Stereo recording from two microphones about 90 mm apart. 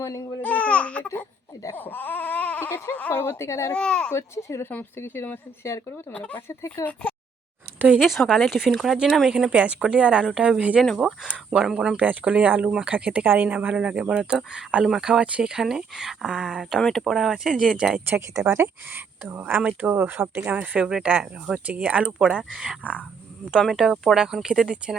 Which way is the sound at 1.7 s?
20° left (ahead or behind).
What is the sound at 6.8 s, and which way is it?
Speech, 35° left (ahead or behind).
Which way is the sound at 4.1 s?
35° left (ahead or behind).